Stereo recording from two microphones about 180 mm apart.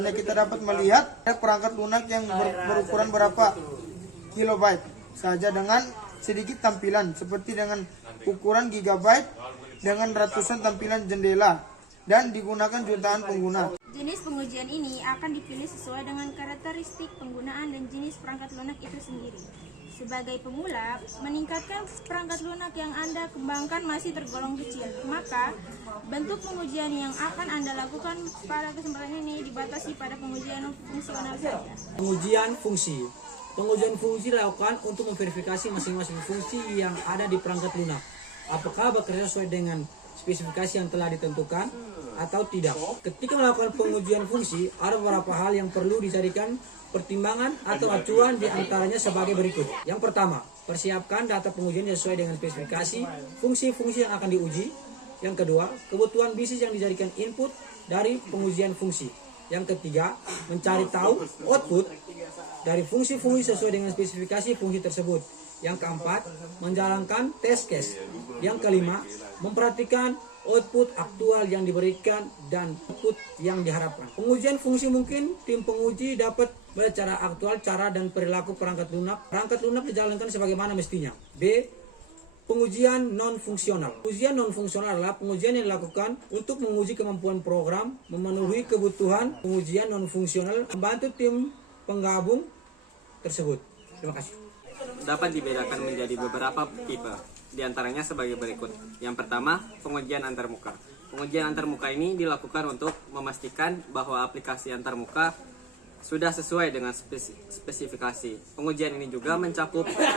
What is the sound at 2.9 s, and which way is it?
A man's voice, 20° left (ahead or behind).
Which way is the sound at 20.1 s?
15° left (ahead or behind).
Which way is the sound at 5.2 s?
20° left (ahead or behind).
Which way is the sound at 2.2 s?
Centre (ahead or behind).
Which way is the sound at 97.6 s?
10° left (ahead or behind).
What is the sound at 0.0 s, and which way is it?
A woman's voice, 20° left (ahead or behind).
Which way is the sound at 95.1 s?
10° left (ahead or behind).